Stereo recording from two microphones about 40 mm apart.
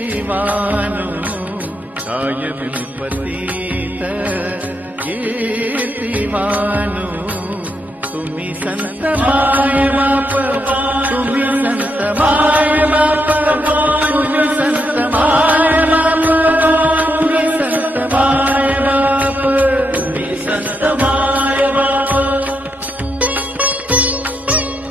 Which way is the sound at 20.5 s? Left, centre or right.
Right.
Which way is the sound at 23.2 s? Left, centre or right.
Right.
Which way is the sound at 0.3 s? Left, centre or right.
Right.